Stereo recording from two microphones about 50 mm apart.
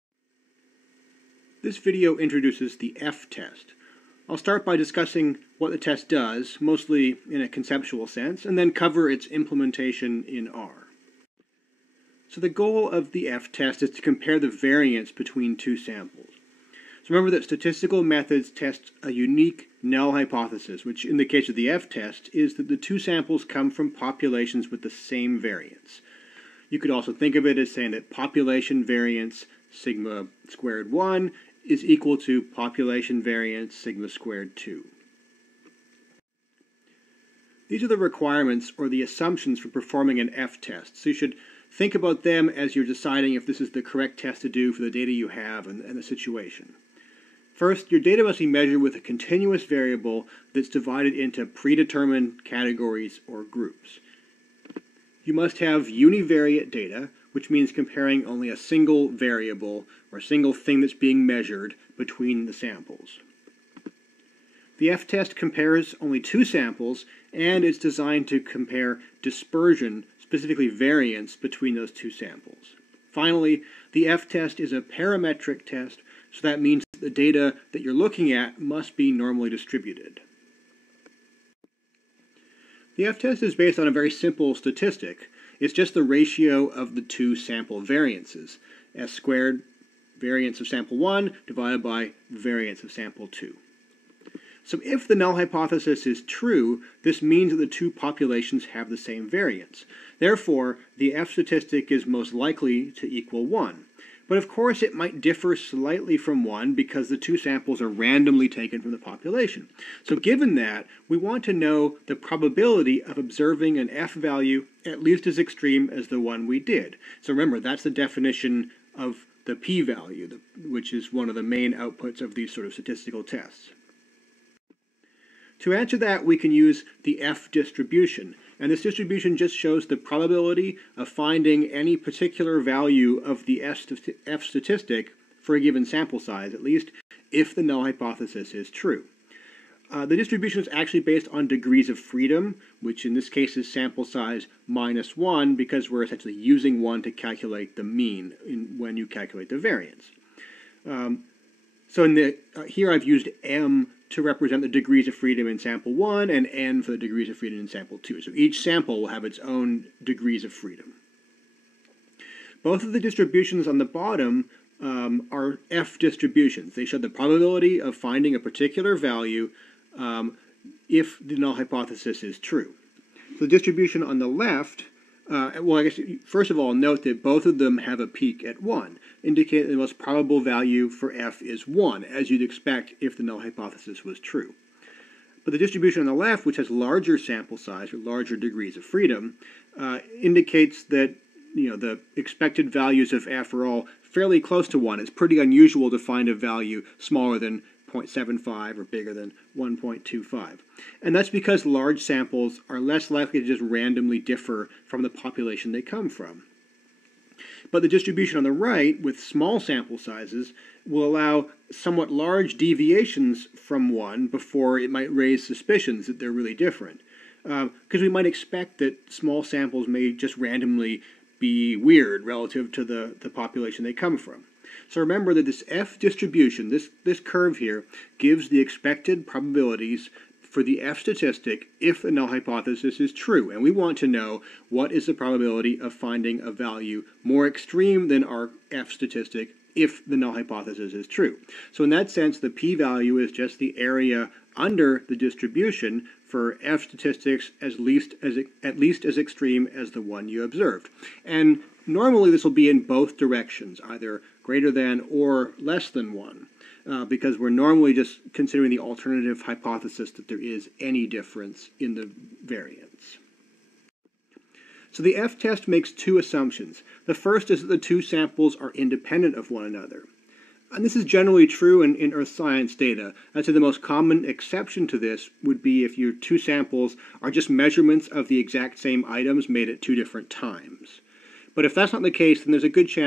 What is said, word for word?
This video introduces the F test. I'll start by discussing what the test does, mostly in a conceptual sense, and then cover its implementation in R. So the goal of the F test is to compare the variance between two samples. So remember that statistical methods test a unique null hypothesis, which in the case of the F test is that the two samples come from populations with the same variance. You could also think of it as saying that population variance sigma squared one is equal to population variance sigma squared two. These are the requirements or the assumptions for performing an F test. So you should think about them as you're deciding if this is the correct test to do for the data you have and, and the situation. First, your data must be measured with a continuous variable that's divided into predetermined categories or groups. You must have univariate data, which means comparing only a single variable or a single thing that's being measured between the samples. The F test compares only two samples, and it's designed to compare dispersion, specifically variance, between those two samples. Finally, the F test is a parametric test, so that means the data that you're looking at must be normally distributed. The F test is based on a very simple statistic. It's just the ratio of the two sample variances, S squared variance of sample one divided by variance of sample two. So if the null hypothesis is true, this means that the two populations have the same variance. Therefore, the F statistic is most likely to equal one. But of course it might differ slightly from one because the two samples are randomly taken from the population. So given that, we want to know the probability of observing an F value at least as extreme as the one we did. So remember, that's the definition of the p-value, which is one of the main outputs of these sort of statistical tests. To answer that, we can use the F distribution. And this distribution just shows the probability of finding any particular value of the F statistic for a given sample size, at least, if the null hypothesis is true. Uh, the distribution is actually based on degrees of freedom, which in this case is sample size minus one, because we're essentially using one to calculate the mean in, when you calculate the variance. Um, so in the, uh, here I've used M to represent the degrees of freedom in sample one and N for the degrees of freedom in sample two. So each sample will have its own degrees of freedom. Both of the distributions on the bottom um, are F distributions. They show the probability of finding a particular value um, if the null hypothesis is true. So the distribution on the left, uh, well, I guess first of all, note that both of them have a peak at one, indicating the most probable value for F is one, as you'd expect if the null hypothesis was true. But the distribution on the left, which has larger sample size or larger degrees of freedom, uh, indicates that you know the expected values of F are all fairly close to one. It's pretty unusual to find a value smaller than zero point seven five or bigger than one point two five. And that's because large samples are less likely to just randomly differ from the population they come from. But the distribution on the right, with small sample sizes, will allow somewhat large deviations from one before it might raise suspicions that they're really different. Because um, we might expect that small samples may just randomly be weird relative to the, the population they come from. So remember that this F distribution, this, this curve here, gives the expected probabilities for the F statistic if the null hypothesis is true. And we want to know what is the probability of finding a value more extreme than our F statistic if the null hypothesis is true. So in that sense, the p-value is just the area under the distribution for F statistics as least as at least as extreme as the one you observed. And normally this will be in both directions, either greater than or less than one. Uh, because we're normally just considering the alternative hypothesis that there is any difference in the variance. So the F test makes two assumptions. The first is that the two samples are independent of one another. And this is generally true in, in earth science data. I'd say the most common exception to this would be if your two samples are just measurements of the exact same items made at two different times. But if that's not the case, then there's a good chance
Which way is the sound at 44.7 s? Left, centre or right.
Centre.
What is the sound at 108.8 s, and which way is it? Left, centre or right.
Speech, left.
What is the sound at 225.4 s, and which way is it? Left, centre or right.
Speech, centre.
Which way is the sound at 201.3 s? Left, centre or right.
Centre.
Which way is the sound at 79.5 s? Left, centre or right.
Left.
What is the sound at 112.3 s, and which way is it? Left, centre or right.
Speech, centre.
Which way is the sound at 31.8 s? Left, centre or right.
Centre.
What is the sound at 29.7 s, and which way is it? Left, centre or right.
Speech, centre.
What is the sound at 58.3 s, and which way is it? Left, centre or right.
Speech, centre.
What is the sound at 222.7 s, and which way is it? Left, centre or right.
Speech, left.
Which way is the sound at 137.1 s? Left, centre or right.
Centre.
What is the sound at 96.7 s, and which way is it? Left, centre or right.
Speech, left.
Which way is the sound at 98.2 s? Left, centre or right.
Centre.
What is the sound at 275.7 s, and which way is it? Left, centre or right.
Speech, left.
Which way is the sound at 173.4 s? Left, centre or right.
Left.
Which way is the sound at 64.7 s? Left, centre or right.
Left.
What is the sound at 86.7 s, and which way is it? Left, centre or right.
Speech, centre.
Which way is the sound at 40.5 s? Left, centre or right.
Centre.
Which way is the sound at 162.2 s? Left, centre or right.
Centre.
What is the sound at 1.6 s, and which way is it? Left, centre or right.
Speech, centre.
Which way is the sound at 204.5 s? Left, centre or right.
Left.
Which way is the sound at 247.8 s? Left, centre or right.
Centre.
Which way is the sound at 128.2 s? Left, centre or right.
Centre.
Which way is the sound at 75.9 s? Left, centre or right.
Left.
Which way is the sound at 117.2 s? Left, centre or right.
Centre.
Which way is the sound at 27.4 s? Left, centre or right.
Left.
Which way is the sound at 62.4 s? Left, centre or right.
Left.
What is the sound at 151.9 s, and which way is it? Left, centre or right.
Speech, centre.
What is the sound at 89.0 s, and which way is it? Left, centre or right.
Speech, centre.